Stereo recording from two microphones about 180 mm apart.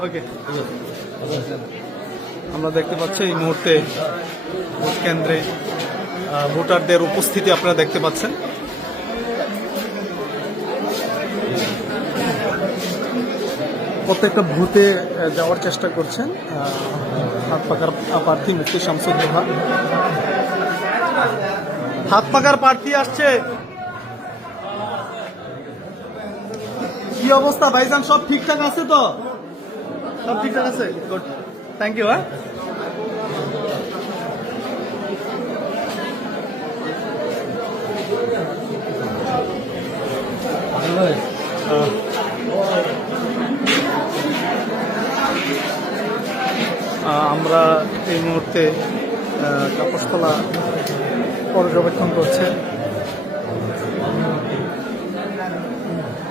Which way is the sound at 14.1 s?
15° left (ahead or behind).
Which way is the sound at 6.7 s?
Centre (ahead or behind).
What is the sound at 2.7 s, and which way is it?
Speech, 10° right (ahead or behind).